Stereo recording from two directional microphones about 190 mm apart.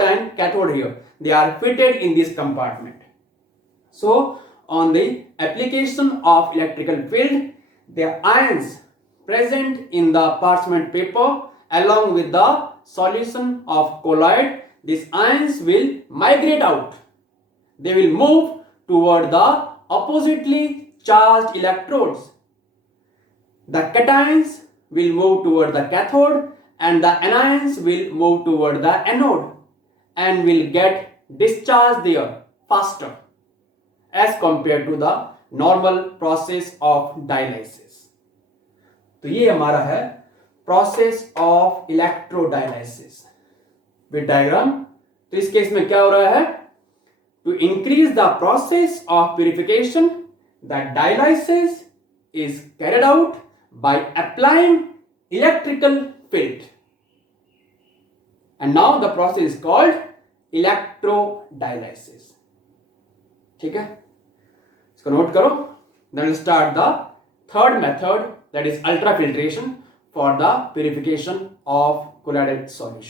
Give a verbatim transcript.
and cathode here. They are fitted in this compartment. So on the application of electrical field, the ions present in the parchment paper along with the solution of colloid, these ions will migrate out. They will move toward the oppositely charged electrodes. The cations will move toward the cathode and the anions will move toward the anode and will get discharged there faster as compared to the normal process of dialysis. तो ये हमारा है process of electrodialysis with diagram. तो इस case में क्या हो रहा है? To increase the process of purification, the dialysis is carried out by applying electrical field. And now the process is called electrodialysis. ठीक है, इसको नोट करो. Then we'll start the third method, that is ultrafiltration for the purification of colloidal solution.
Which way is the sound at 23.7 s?
20° left (ahead or behind).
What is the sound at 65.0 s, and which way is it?
Speech, 20° left (ahead or behind).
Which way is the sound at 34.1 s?
20° left (ahead or behind).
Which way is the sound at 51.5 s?
25° left (ahead or behind).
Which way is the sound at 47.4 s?
20° left (ahead or behind).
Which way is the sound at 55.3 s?
20° left (ahead or behind).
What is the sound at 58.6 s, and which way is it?
Speech, 25° left (ahead or behind).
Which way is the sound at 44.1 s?
20° left (ahead or behind).